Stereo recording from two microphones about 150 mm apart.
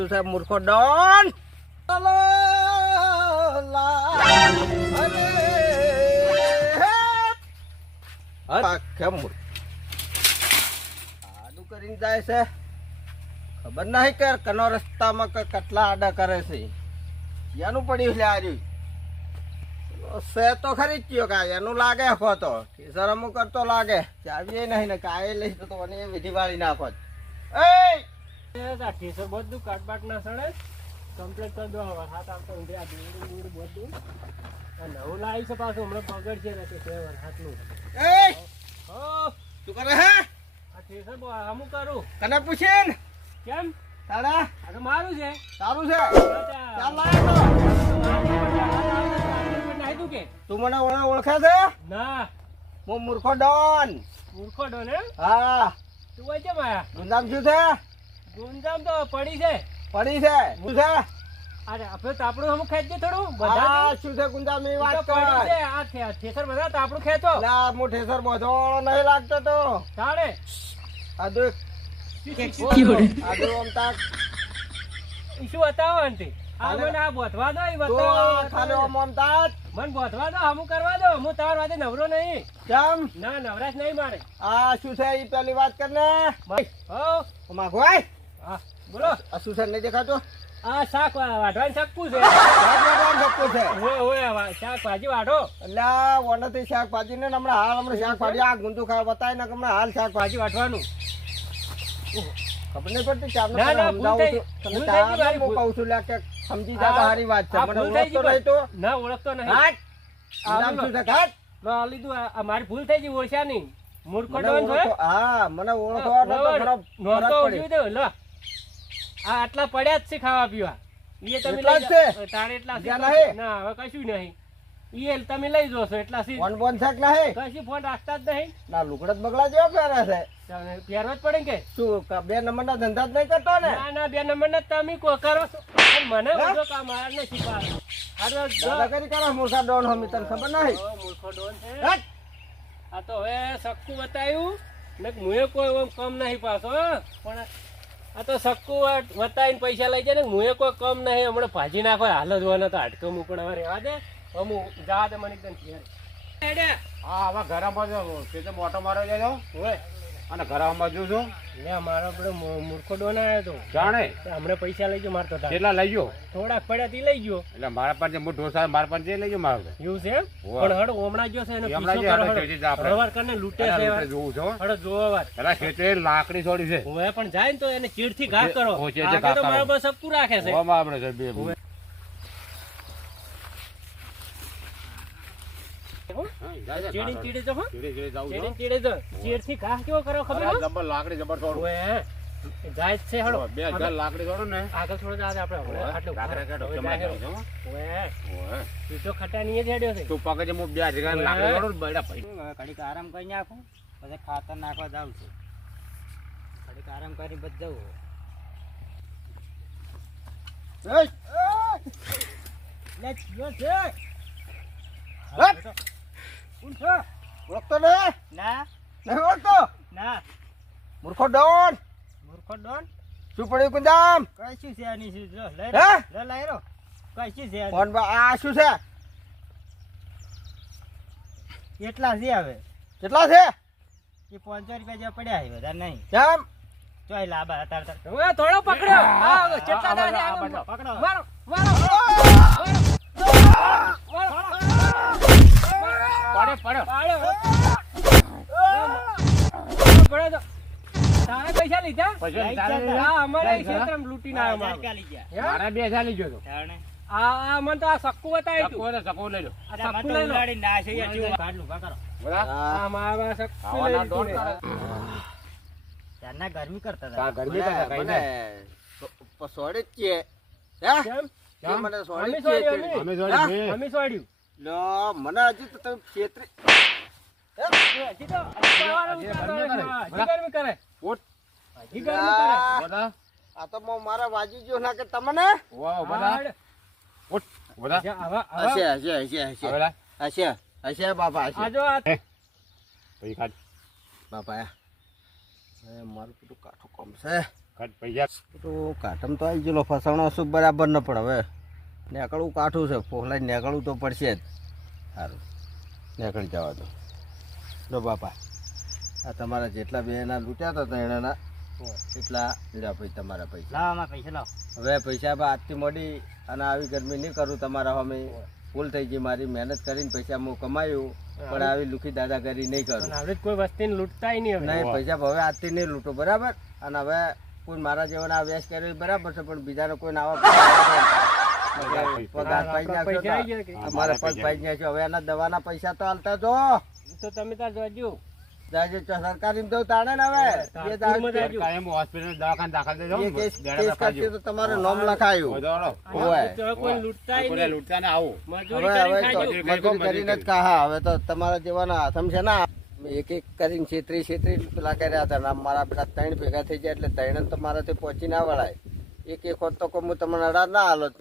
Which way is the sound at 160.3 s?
15° right (ahead or behind).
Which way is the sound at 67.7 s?
40° right (ahead or behind).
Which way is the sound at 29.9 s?
40° right (ahead or behind).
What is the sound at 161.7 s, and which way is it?
Speech, 45° right (ahead or behind).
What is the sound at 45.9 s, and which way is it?
Speech, centre (ahead or behind).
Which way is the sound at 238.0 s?
10° left (ahead or behind).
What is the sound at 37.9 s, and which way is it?
Speech, 90° right.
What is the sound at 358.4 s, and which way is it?
Speech, 35° right (ahead or behind).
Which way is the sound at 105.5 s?
25° right (ahead or behind).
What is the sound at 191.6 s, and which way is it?
Speech, 35° right (ahead or behind).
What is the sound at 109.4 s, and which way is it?
Speech, 35° right (ahead or behind).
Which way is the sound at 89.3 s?
30° right (ahead or behind).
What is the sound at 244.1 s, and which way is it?
Speech, 35° right (ahead or behind).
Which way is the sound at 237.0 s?
40° right (ahead or behind).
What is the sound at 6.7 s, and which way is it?
Music, 20° right (ahead or behind).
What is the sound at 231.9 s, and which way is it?
Speech, 40° right (ahead or behind).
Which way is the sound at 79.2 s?
40° right (ahead or behind).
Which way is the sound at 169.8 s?
45° right (ahead or behind).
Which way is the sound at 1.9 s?
40° right (ahead or behind).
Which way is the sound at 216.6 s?
20° right (ahead or behind).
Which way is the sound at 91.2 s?
20° right (ahead or behind).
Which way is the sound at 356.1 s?
35° right (ahead or behind).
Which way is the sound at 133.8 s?
5° right (ahead or behind).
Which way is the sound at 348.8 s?
15° right (ahead or behind).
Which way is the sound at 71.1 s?
35° right (ahead or behind).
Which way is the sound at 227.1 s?
35° right (ahead or behind).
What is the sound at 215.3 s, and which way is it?
Speech, 25° right (ahead or behind).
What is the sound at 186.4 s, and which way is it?
Speech, 30° right (ahead or behind).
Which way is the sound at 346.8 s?
55° right (ahead or behind).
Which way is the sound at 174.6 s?
30° right (ahead or behind).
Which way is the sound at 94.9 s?
5° left (ahead or behind).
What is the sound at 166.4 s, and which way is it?
Speech, 45° right (ahead or behind).